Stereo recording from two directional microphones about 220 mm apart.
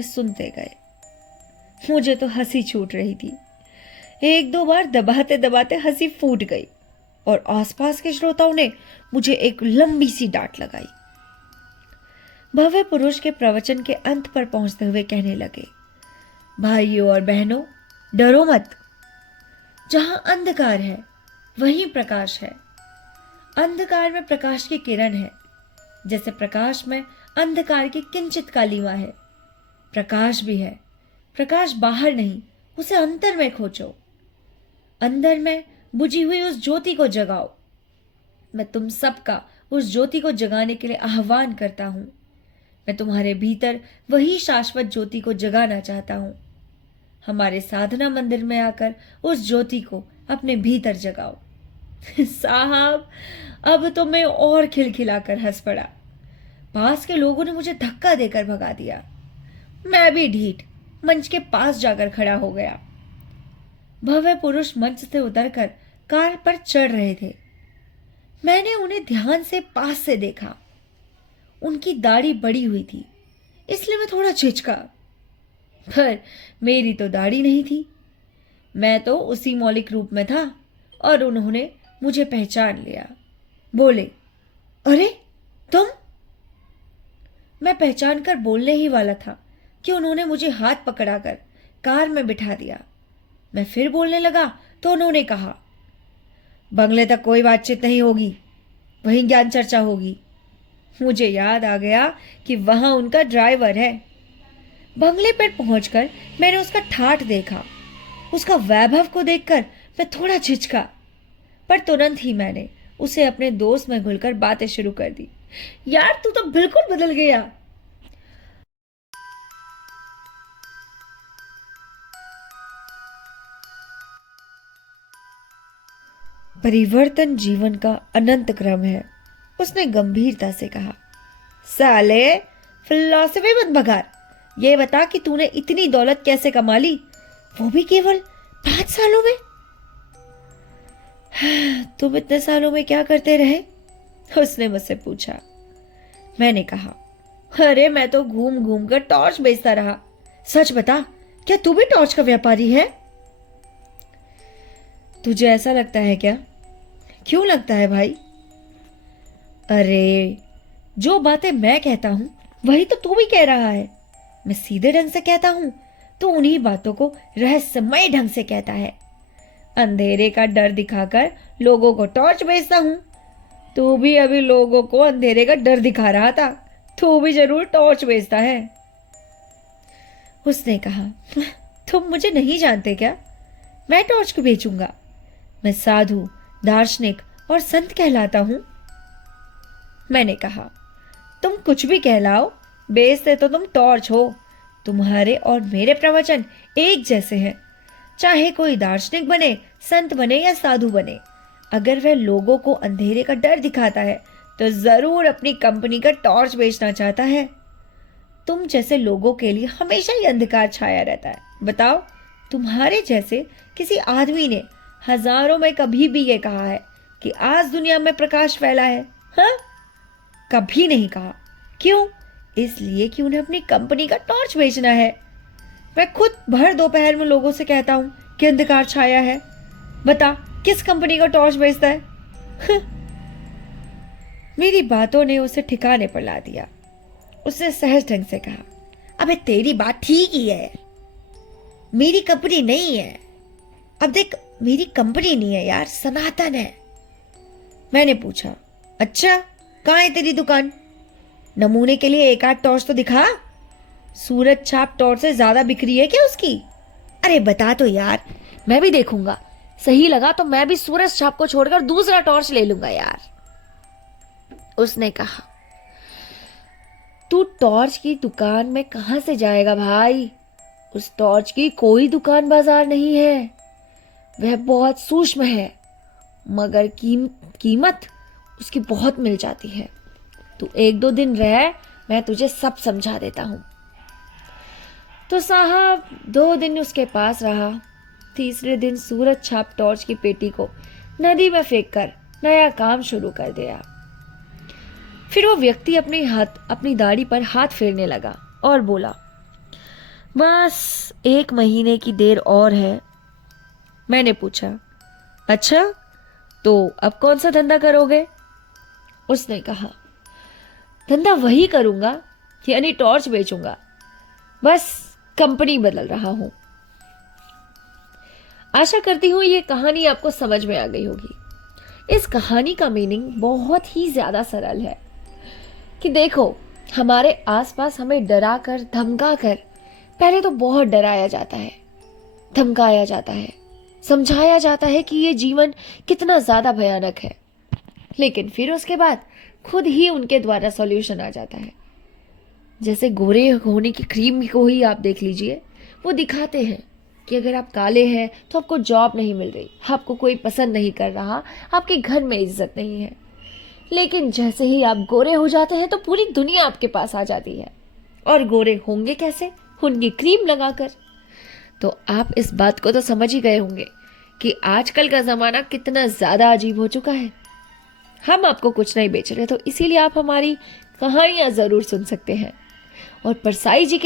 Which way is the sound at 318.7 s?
35° left (ahead or behind).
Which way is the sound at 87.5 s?
50° left (ahead or behind).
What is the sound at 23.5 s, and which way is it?
A woman's voice, 55° left (ahead or behind).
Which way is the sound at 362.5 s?
40° left (ahead or behind).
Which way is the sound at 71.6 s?
50° left (ahead or behind).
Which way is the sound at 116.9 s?
55° left (ahead or behind).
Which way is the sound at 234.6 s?
45° left (ahead or behind).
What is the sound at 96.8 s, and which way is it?
A woman's voice, 55° left (ahead or behind).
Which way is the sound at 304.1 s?
50° left (ahead or behind).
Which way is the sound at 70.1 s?
55° left (ahead or behind).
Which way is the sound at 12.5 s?
35° left (ahead or behind).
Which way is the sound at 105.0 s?
45° left (ahead or behind).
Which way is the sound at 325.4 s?
25° left (ahead or behind).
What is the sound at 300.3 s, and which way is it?
Speech, 55° left (ahead or behind).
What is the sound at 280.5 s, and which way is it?
A woman's voice, 40° left (ahead or behind).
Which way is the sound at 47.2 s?
55° left (ahead or behind).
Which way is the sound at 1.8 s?
35° left (ahead or behind).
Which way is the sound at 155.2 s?
45° left (ahead or behind).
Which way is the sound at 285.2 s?
40° left (ahead or behind).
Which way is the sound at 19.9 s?
55° left (ahead or behind).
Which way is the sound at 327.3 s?
25° left (ahead or behind).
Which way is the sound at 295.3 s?
40° left (ahead or behind).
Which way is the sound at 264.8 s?
50° left (ahead or behind).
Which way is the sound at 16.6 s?
55° left (ahead or behind).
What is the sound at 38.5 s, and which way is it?
A woman's voice, 55° left (ahead or behind).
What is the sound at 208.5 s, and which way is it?
Speech, 45° left (ahead or behind).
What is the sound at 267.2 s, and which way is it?
A woman's voice, 30° left (ahead or behind).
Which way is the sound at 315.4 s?
30° left (ahead or behind).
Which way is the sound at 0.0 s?
40° left (ahead or behind).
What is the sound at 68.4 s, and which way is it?
A woman's voice, 55° left (ahead or behind).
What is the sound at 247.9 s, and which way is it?
A woman's voice, 45° left (ahead or behind).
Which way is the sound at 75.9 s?
50° left (ahead or behind).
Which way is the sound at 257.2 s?
45° left (ahead or behind).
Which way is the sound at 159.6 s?
50° left (ahead or behind).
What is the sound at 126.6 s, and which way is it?
A woman's voice, 40° left (ahead or behind).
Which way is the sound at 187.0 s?
45° left (ahead or behind).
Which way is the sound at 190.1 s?
45° left (ahead or behind).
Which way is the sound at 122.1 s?
Centre (ahead or behind).